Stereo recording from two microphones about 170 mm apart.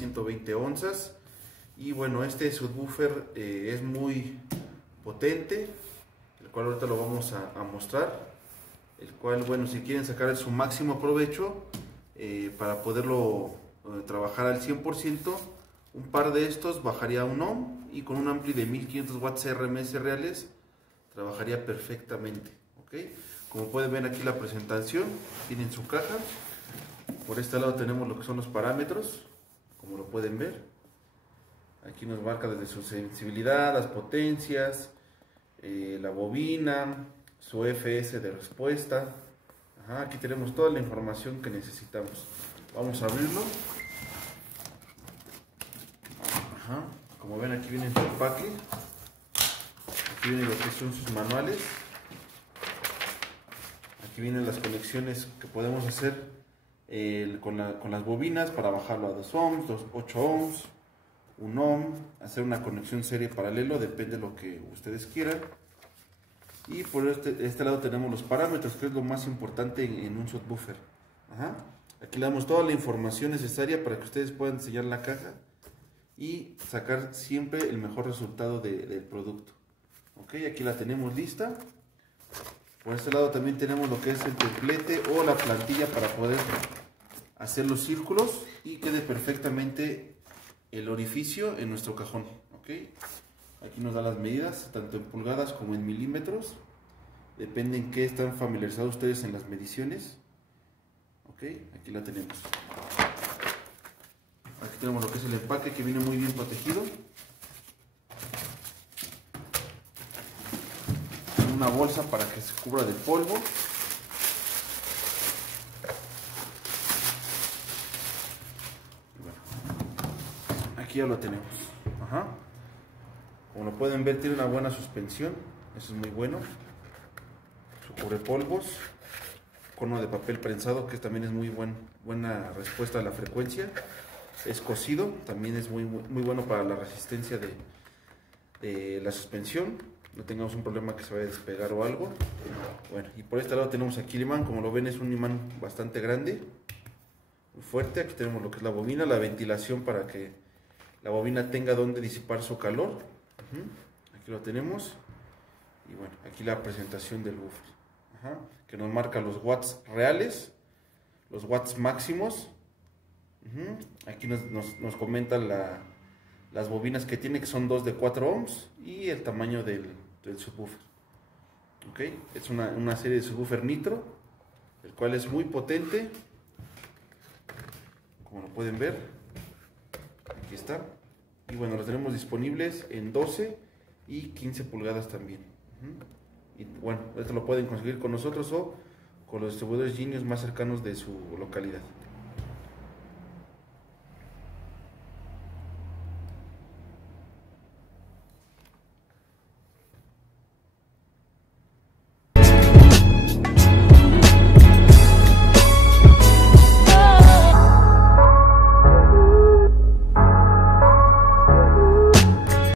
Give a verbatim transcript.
ciento veinte onzas. Y bueno, este subwoofer eh, es muy potente, el cual ahorita lo vamos a, a mostrar. El cual, bueno, si quieren sacar su máximo provecho eh, para poderlo eh, trabajar al cien por ciento, un par de estos bajaría un ohm y con un ampli de mil quinientos watts R M S reales trabajaría perfectamente. ¿Okay? Como pueden ver aquí la presentación, tienen su caja. Por este lado tenemos lo que son los parámetros, como lo pueden ver. Aquí nos marca desde su sensibilidad, las potencias, eh, la bobina, su F S de respuesta. Ajá, aquí tenemos toda la información que necesitamos. Vamos a abrirlo. Ajá, como ven, aquí viene su empaque. Aquí vienen lo que son sus manuales. Aquí vienen las conexiones que podemos hacer eh, con, la, con las bobinas para bajarlo a dos ohms, dos, ocho ohms, un ohm, hacer una conexión serie paralelo, depende de lo que ustedes quieran. Y por este, este lado tenemos los parámetros, que es lo más importante en, en un subwoofer. Ajá. Aquí le damos toda la información necesaria para que ustedes puedan sellar la caja y sacar siempre el mejor resultado de, del producto. Ok, aquí la tenemos lista. Por este lado también tenemos lo que es el templete o la plantilla para poder hacer los círculos y quede perfectamente el orificio en nuestro cajón. Ok, aquí nos da las medidas, tanto en pulgadas como en milímetros. Depende en qué están familiarizados ustedes en las mediciones. Ok, aquí la tenemos. Aquí tenemos lo que es el empaque, que viene muy bien protegido. Una bolsa para que se cubra de polvo. Bueno, aquí ya lo tenemos. Ajá. Como lo pueden ver, tiene una buena suspensión, eso es muy bueno. Su cubrepolvos, cono de papel prensado, que también es muy buen, buena respuesta a la frecuencia. Es cosido, también es muy, muy bueno para la resistencia de, de la suspensión. No tengamos un problema que se vaya a despegar o algo. Bueno, y por este lado tenemos aquí el imán. Como lo ven, es un imán bastante grande, muy fuerte. Aquí tenemos lo que es la bobina, la ventilación para que la bobina tenga donde disipar su calor. Uh-huh. Aquí lo tenemos. Y bueno, aquí la presentación del woofer. Ajá. Que nos marca los watts reales, los watts máximos. Uh-huh. Aquí nos, nos, nos comenta la... las bobinas que tiene, que son dos de cuatro ohms, y el tamaño del, del subwoofer. Ok, es una, una serie de subwoofer nitro, el cual es muy potente, como lo pueden ver. Aquí está. Y bueno, los tenemos disponibles en doce y quince pulgadas también. Uh-huh. Y bueno, esto lo pueden conseguir con nosotros o con los distribuidores Genius más cercanos de su localidad.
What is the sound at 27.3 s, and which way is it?
A man's voice, centre (ahead or behind).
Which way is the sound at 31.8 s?
10° left (ahead or behind).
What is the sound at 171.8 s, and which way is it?
Speech, 5° right (ahead or behind).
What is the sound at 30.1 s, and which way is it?
Speech, 5° left (ahead or behind).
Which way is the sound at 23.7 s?
5° right (ahead or behind).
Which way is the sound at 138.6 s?
Centre (ahead or behind).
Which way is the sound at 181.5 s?
Centre (ahead or behind).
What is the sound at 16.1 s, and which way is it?
A man's voice, centre (ahead or behind).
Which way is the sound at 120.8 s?
Centre (ahead or behind).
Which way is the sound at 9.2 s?
10° right (ahead or behind).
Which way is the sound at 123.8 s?
15° right (ahead or behind).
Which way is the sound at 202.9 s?
Centre (ahead or behind).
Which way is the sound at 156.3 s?
Centre (ahead or behind).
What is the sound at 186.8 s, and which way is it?
Speech, 5° right (ahead or behind).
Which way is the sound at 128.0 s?
5° left (ahead or behind).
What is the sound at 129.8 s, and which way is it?
A man's voice, centre (ahead or behind).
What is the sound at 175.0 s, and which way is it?
Speech, centre (ahead or behind).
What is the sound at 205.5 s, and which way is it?
Music, centre (ahead or behind).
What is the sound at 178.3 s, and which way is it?
Speech, centre (ahead or behind).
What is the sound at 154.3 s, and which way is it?
Speech, 5° left (ahead or behind).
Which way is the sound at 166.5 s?
Centre (ahead or behind).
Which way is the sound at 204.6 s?
20° right (ahead or behind).